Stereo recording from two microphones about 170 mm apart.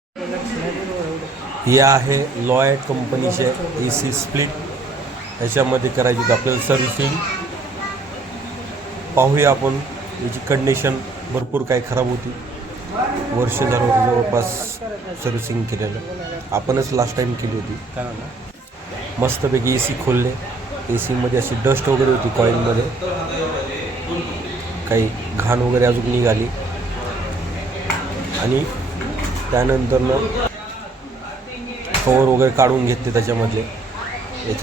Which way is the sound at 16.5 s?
15° right (ahead or behind).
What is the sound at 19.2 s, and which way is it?
Speech, 15° right (ahead or behind).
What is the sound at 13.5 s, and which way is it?
A child's voice, 15° right (ahead or behind).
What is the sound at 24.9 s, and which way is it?
Speech, 15° right (ahead or behind).